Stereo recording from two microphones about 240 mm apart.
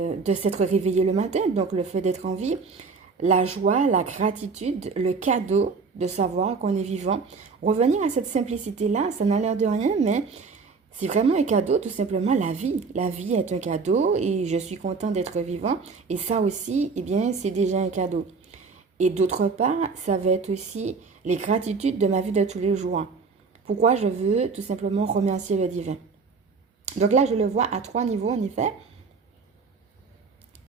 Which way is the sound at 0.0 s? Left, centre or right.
Right.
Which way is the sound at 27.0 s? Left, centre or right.
Right.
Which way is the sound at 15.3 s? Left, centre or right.
Right.